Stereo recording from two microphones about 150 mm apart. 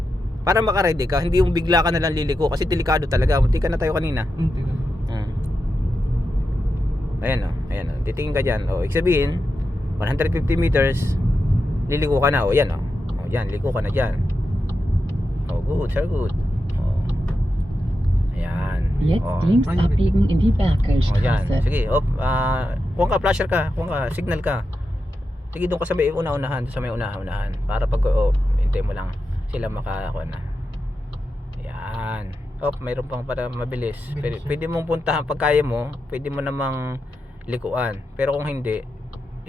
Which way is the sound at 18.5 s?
10° right (ahead or behind).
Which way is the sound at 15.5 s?
10° right (ahead or behind).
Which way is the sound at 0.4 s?
20° right (ahead or behind).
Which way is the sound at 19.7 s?
35° right (ahead or behind).